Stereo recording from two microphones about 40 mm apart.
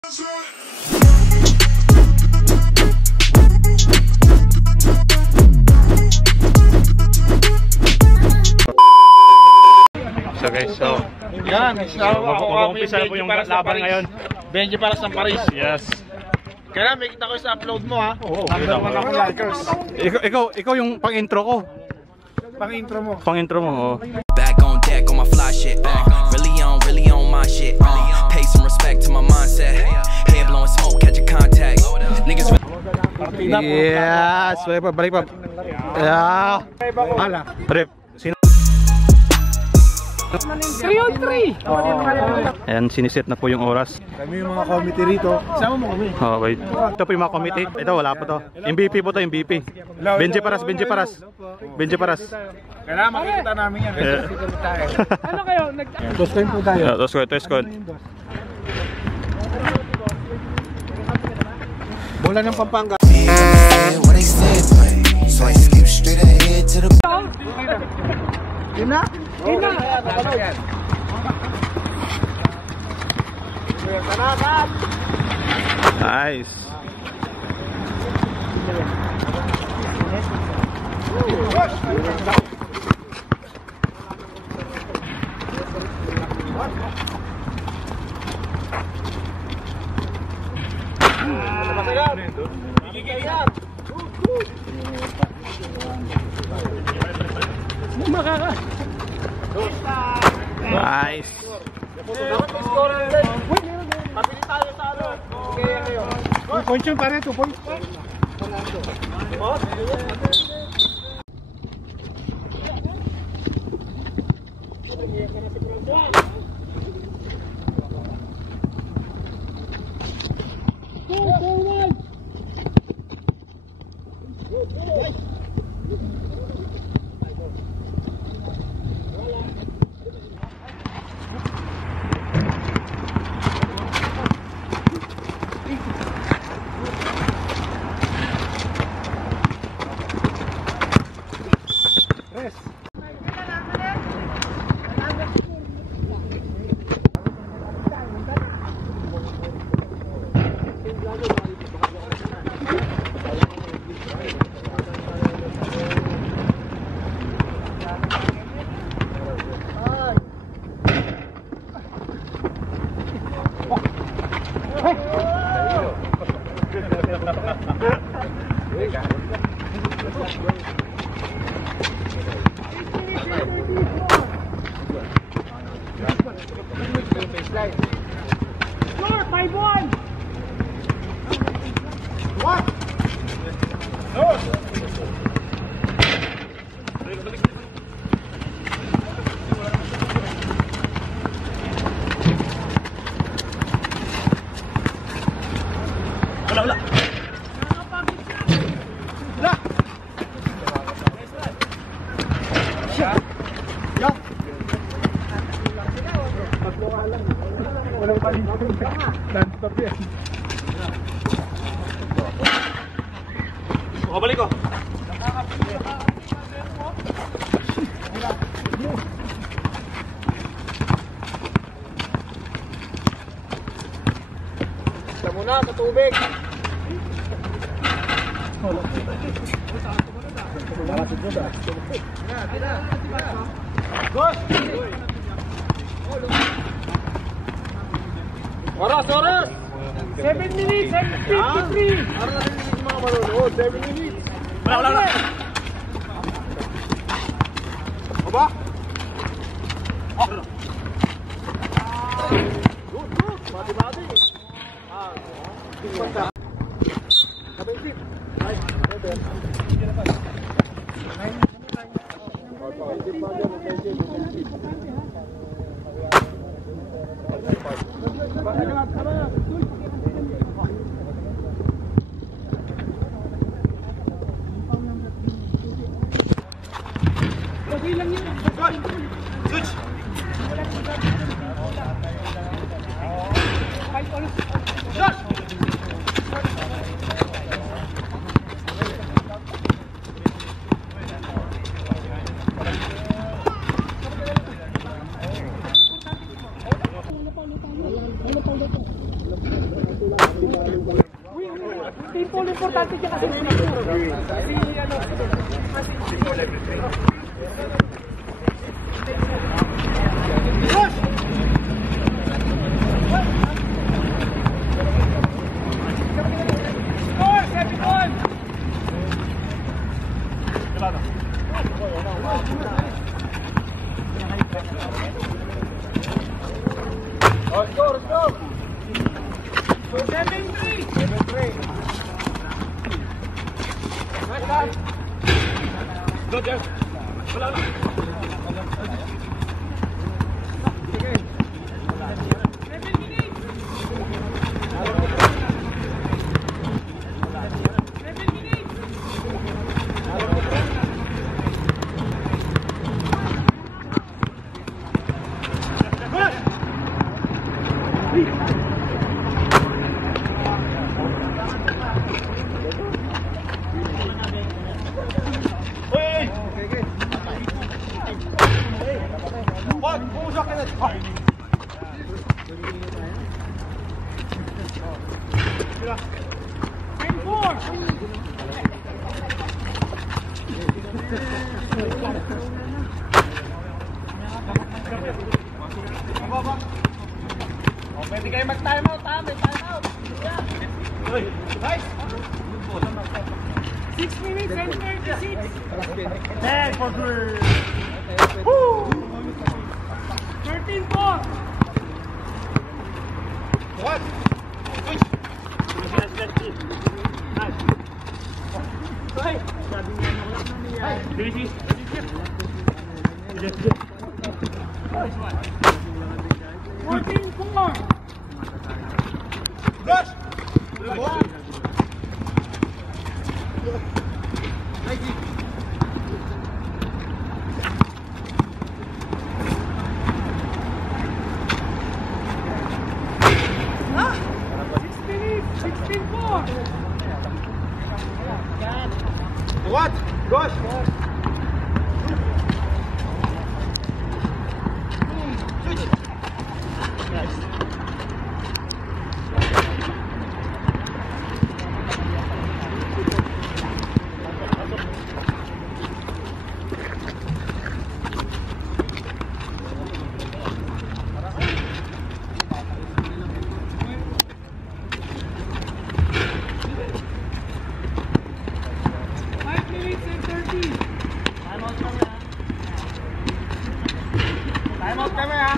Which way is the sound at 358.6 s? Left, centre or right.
Left.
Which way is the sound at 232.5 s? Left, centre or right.
Right.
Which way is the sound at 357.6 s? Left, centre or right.
Left.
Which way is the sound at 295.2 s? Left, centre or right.
Centre.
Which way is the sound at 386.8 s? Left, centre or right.
Right.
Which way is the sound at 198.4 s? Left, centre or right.
Right.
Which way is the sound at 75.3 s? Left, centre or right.
Left.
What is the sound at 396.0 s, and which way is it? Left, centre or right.
Speech, left.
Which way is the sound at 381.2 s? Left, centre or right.
Left.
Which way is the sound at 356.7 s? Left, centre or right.
Left.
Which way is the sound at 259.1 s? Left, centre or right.
Left.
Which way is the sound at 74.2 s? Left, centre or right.
Right.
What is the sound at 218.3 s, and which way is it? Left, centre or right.
Run, left.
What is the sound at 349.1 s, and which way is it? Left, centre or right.
Vehicle, left.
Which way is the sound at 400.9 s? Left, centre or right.
Left.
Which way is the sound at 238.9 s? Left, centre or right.
Right.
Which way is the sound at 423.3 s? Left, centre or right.
Centre.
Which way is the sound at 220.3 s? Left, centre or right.
Left.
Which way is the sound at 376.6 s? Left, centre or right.
Left.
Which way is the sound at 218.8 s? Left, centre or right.
Left.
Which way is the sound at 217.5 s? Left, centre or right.
Left.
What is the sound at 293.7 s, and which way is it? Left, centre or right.
Run, centre.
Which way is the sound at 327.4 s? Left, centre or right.
Left.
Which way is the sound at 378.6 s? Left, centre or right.
Left.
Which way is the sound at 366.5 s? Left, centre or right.
Left.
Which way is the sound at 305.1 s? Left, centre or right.
Left.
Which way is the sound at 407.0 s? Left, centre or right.
Centre.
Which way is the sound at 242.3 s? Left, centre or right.
Left.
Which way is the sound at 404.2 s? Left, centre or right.
Centre.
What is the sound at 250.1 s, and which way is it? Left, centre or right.
Speech, left.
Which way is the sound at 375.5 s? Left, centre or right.
Left.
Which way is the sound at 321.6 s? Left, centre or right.
Left.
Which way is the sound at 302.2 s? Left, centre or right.
Left.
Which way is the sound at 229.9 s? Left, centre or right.
Left.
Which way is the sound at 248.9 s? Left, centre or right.
Left.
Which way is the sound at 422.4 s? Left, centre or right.
Centre.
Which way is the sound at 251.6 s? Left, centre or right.
Centre.